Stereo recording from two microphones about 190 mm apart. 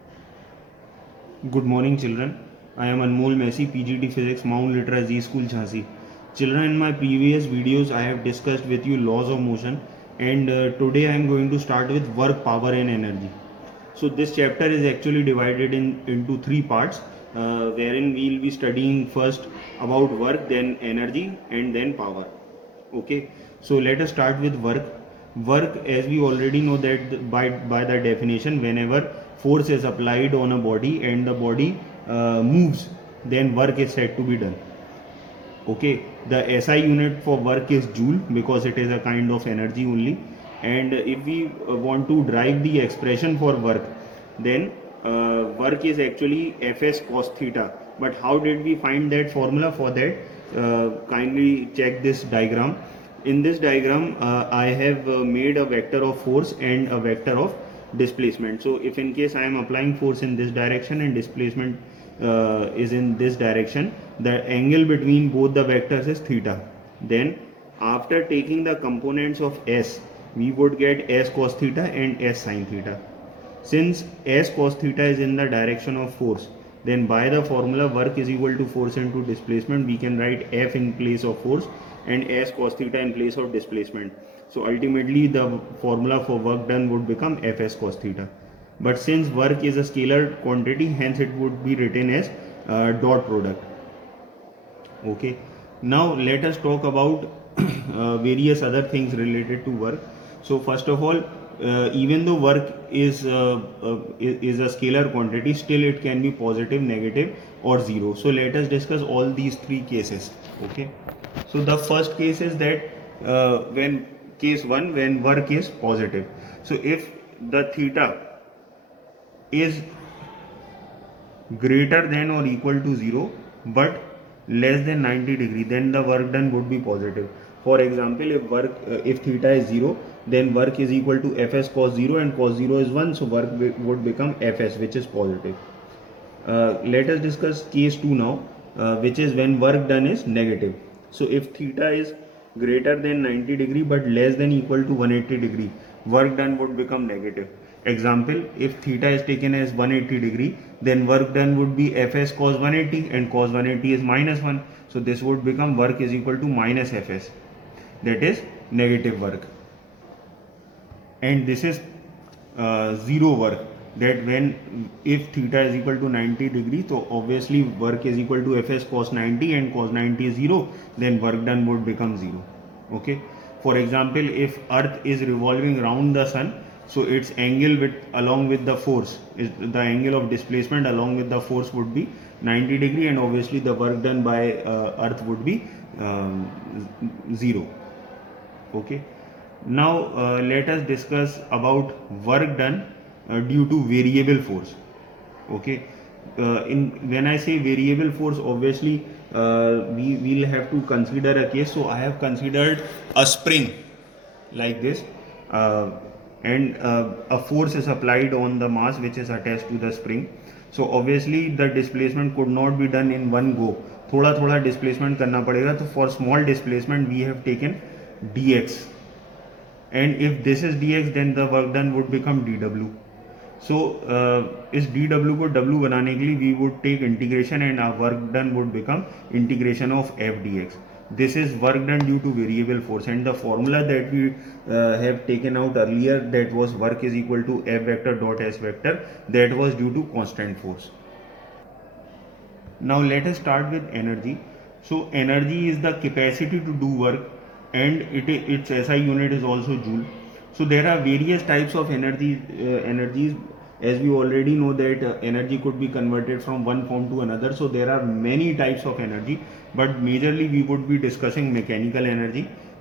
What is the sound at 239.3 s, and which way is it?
A man's voice, 55° right (ahead or behind).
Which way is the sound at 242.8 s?
45° right (ahead or behind).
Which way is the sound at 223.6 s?
55° right (ahead or behind).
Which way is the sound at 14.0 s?
45° right (ahead or behind).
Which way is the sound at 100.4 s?
40° right (ahead or behind).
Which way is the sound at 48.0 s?
40° right (ahead or behind).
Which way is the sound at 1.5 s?
50° right (ahead or behind).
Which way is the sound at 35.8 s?
45° right (ahead or behind).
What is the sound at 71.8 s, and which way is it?
A man's voice, 45° right (ahead or behind).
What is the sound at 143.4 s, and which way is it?
A man's voice, 50° right (ahead or behind).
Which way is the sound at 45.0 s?
45° right (ahead or behind).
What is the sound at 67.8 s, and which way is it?
Speech, 45° right (ahead or behind).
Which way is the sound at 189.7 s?
45° right (ahead or behind).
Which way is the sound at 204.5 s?
50° right (ahead or behind).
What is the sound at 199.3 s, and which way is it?
Speech, 35° right (ahead or behind).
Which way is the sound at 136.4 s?
50° right (ahead or behind).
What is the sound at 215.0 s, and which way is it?
Speech, 55° right (ahead or behind).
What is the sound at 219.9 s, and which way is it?
Speech, 50° right (ahead or behind).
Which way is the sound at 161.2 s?
50° right (ahead or behind).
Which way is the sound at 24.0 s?
45° right (ahead or behind).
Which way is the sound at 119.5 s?
55° right (ahead or behind).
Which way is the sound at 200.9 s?
50° right (ahead or behind).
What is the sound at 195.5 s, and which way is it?
A man's voice, 50° right (ahead or behind).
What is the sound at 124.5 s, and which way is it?
Speech, 55° right (ahead or behind).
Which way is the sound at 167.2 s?
50° right (ahead or behind).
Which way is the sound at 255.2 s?
40° right (ahead or behind).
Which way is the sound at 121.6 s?
50° right (ahead or behind).